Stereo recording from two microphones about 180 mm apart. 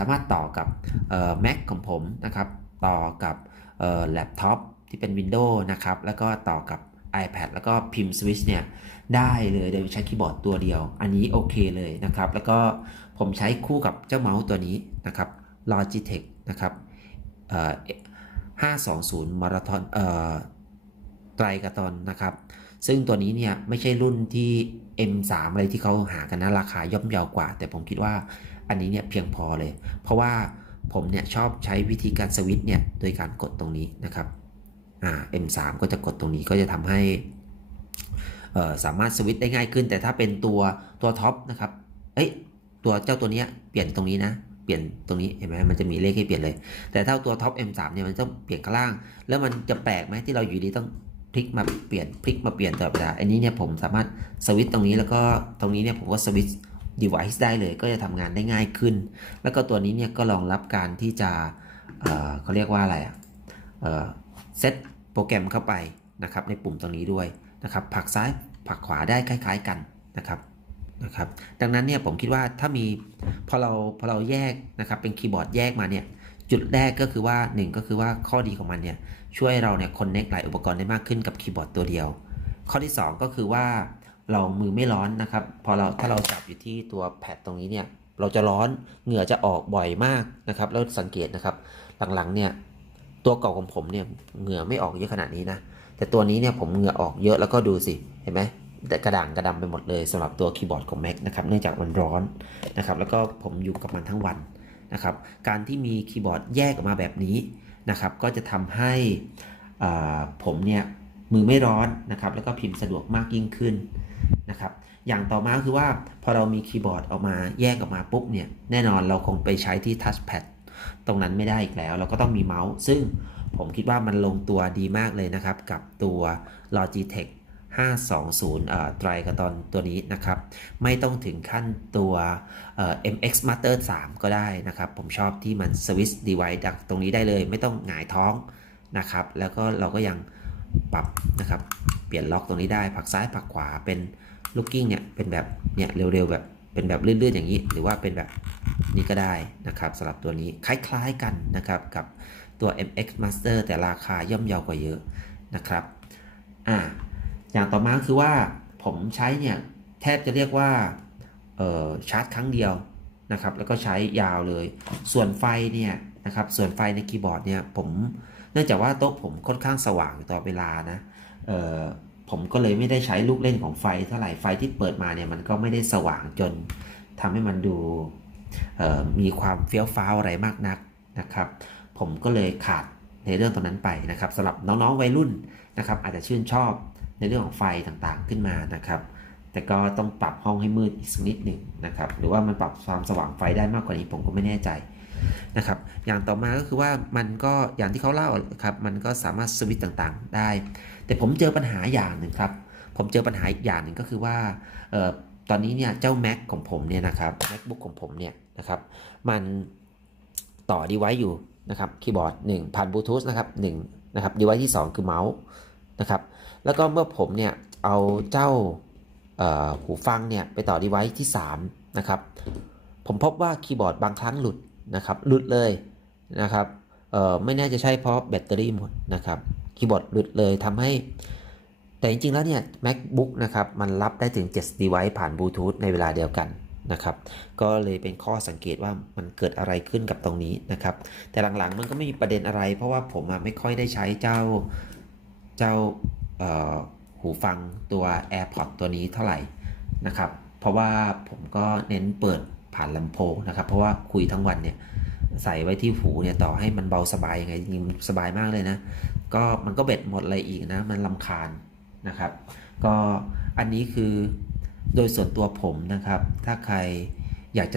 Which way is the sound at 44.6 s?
55° right (ahead or behind).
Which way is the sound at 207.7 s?
25° right (ahead or behind).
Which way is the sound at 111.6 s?
45° right (ahead or behind).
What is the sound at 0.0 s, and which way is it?
Speech, 45° right (ahead or behind).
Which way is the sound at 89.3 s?
35° right (ahead or behind).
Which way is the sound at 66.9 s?
55° right (ahead or behind).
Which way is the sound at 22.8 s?
55° right (ahead or behind).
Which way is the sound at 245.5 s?
50° right (ahead or behind).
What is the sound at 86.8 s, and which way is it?
Speech, 25° right (ahead or behind).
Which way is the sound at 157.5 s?
45° right (ahead or behind).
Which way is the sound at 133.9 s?
55° right (ahead or behind).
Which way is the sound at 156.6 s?
50° right (ahead or behind).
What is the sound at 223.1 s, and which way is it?
Speech, 30° right (ahead or behind).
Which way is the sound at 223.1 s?
30° right (ahead or behind).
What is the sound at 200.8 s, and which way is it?
Speech, 50° right (ahead or behind).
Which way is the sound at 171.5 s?
40° right (ahead or behind).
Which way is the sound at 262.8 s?
50° right (ahead or behind).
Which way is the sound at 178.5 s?
45° right (ahead or behind).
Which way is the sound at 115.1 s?
50° right (ahead or behind).